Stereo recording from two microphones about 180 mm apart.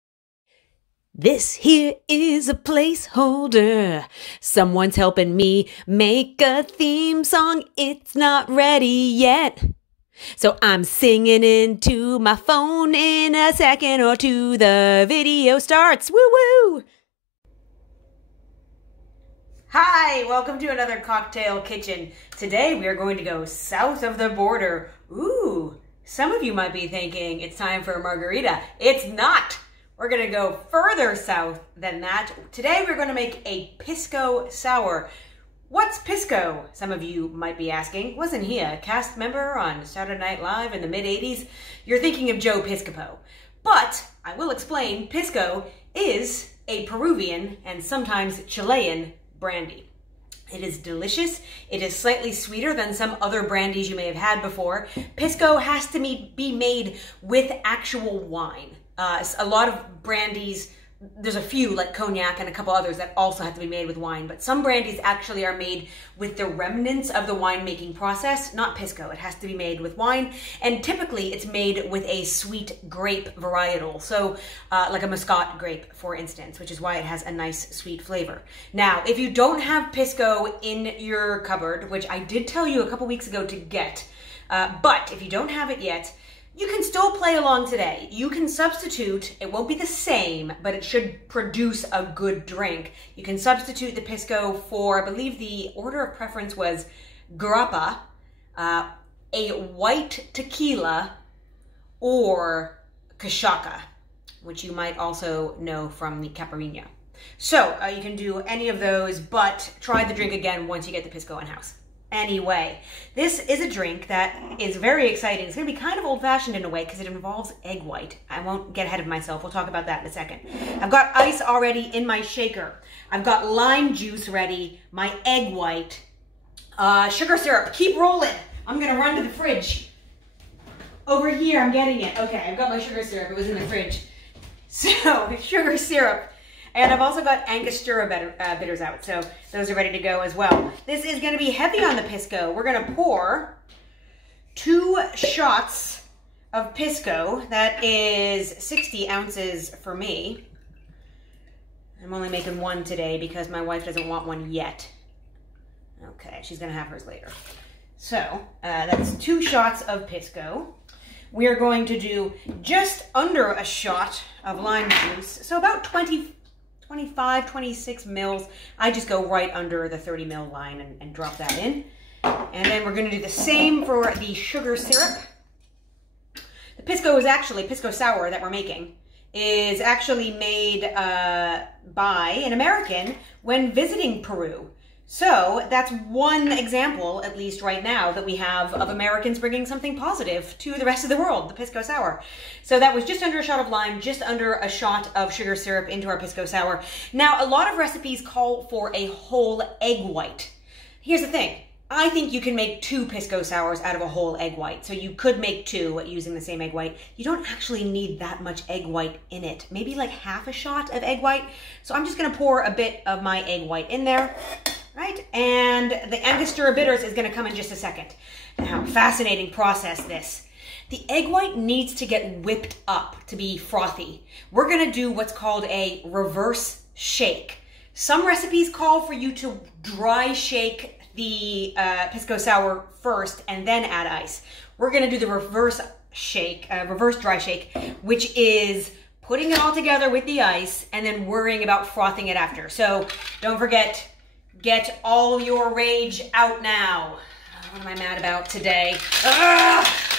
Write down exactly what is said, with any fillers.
This here is a placeholder. Someone's helping me make a theme song. It's not ready yet. So I'm singing into my phone. In a second or two, the video starts. Woo-woo! Hi, welcome to another Cocktail Kitchen. Today we are going to go south of the border. Ooh, some of you might be thinking it's time for a margarita. It's not. We're gonna go further south than that. Today we're gonna make a pisco sour. What's pisco? Some of you might be asking. Wasn't he a cast member on Saturday Night Live in the mid eighties? You're thinking of Joe Piscopo. But I will explain, pisco is a Peruvian and sometimes Chilean brandy. It is delicious. It is slightly sweeter than some other brandies you may have had before. Pisco has to be made with actual wine. Uh, a lot of brandies, there's a few like cognac and a couple others that also have to be made with wine, but some brandies actually are made with the remnants of the winemaking process, not pisco. It has to be made with wine, and typically it's made with a sweet grape varietal, so uh, like a Muscat grape, for instance, which is why it has a nice sweet flavor. Now, if you don't have pisco in your cupboard, which I did tell you a couple weeks ago to get, uh, but if you don't have it yet, you can still play along today. You can substitute, it won't be the same, but it should produce a good drink. You can substitute the pisco for, I believe the order of preference was grappa, uh, a white tequila, or cachaca, which you might also know from the caipirinha. So uh, you can do any of those, but try the drink again once you get the pisco in house. Anyway, this is a drink that is very exciting. It's going to be kind of old-fashioned in a way because it involves egg white. I won't get ahead of myself. We'll talk about that in a second. I've got ice already in my shaker. I've got lime juice ready, my egg white, uh, sugar syrup. Keep rolling. I'm going to run to the fridge. Over here, I'm getting it. Okay, I've got my sugar syrup. It was in the fridge. So, sugar syrup. And I've also got Angostura bitter, uh, bitters out, so those are ready to go as well. This is going to be heavy on the pisco. We're going to pour two shots of pisco. That is sixty ounces for me. I'm only making one today because my wife doesn't want one yet. Okay, she's going to have hers later. So uh, that's two shots of pisco. We are going to do just under a shot of lime juice, so about twenty twenty-five, twenty-six mils. I just go right under the thirty mil line and, and drop that in. And then we're going to do the same for the sugar syrup. The pisco is actually, pisco sour that we're making, is actually made uh, by an American when visiting Peru. So that's one example, at least right now, that we have of Americans bringing something positive to the rest of the world, the pisco sour. So that was just under a shot of lime, just under a shot of sugar syrup into our pisco sour. Now, a lot of recipes call for a whole egg white. Here's the thing. I think you can make two pisco sours out of a whole egg white. So you could make two using the same egg white. You don't actually need that much egg white in it. Maybe like half a shot of egg white. So I'm just going to pour a bit of my egg white in there. Right, and the Angostura bitters is going to come in just a second. Now, fascinating process this. The egg white needs to get whipped up to be frothy. We're going to do what's called a reverse shake. Some recipes call for you to dry shake the uh, pisco sour first and then add ice. We're going to do the reverse shake, uh, reverse dry shake, which is putting it all together with the ice and then worrying about frothing it after. So don't forget, get all your rage out now. What am I mad about today? Ugh!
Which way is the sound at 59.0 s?
Centre (ahead or behind).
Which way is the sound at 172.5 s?
5° right (ahead or behind).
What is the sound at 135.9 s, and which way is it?
A woman's voice, centre (ahead or behind).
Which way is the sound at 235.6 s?
Centre (ahead or behind).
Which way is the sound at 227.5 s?
Centre (ahead or behind).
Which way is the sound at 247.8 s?
Centre (ahead or behind).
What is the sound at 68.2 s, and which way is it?
A woman's voice, centre (ahead or behind).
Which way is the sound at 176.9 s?
5° left (ahead or behind).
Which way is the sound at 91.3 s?
5° left (ahead or behind).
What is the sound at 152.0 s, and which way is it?
A woman's voice, 10° left (ahead or behind).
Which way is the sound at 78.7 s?
Centre (ahead or behind).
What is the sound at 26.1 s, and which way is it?
A woman's voice, centre (ahead or behind).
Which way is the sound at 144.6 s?
Centre (ahead or behind).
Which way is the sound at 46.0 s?
Centre (ahead or behind).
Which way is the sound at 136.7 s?
10° right (ahead or behind).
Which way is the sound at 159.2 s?
10° left (ahead or behind).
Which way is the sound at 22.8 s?
5° left (ahead or behind).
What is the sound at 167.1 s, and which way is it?
A woman's voice, centre (ahead or behind).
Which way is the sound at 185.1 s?
5° left (ahead or behind).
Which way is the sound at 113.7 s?
Centre (ahead or behind).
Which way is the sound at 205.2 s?
5° left (ahead or behind).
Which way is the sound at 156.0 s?
Centre (ahead or behind).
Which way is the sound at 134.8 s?
15° left (ahead or behind).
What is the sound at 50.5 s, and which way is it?
A woman's voice, 5° left (ahead or behind).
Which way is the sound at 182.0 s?
5° left (ahead or behind).